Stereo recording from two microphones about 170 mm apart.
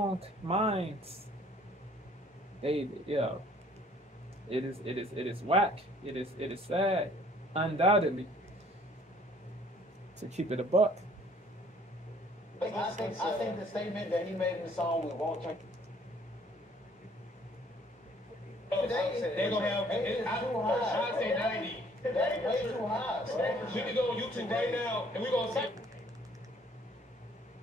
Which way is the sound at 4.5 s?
35° right (ahead or behind).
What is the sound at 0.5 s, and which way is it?
Speech, 35° right (ahead or behind).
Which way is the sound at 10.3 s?
40° right (ahead or behind).